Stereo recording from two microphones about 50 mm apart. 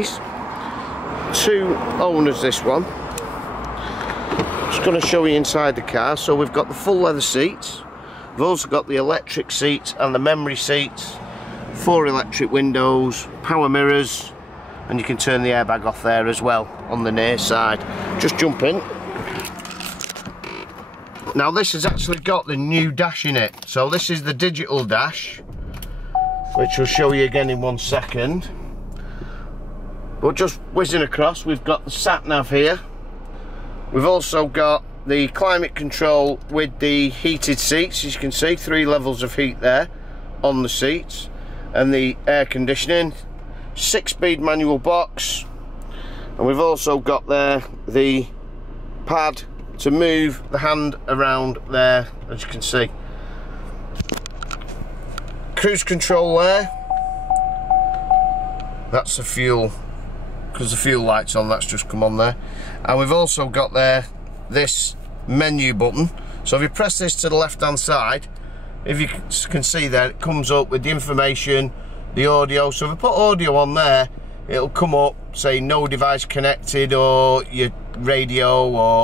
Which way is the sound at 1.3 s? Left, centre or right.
Centre.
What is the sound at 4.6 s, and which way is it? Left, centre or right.
Speech, centre.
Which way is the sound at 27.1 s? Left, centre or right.
Centre.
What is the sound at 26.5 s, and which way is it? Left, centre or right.
Speech, centre.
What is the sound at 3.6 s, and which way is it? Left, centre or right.
Vehicle, centre.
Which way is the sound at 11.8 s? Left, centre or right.
Centre.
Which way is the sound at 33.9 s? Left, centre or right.
Centre.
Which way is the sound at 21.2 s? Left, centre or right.
Left.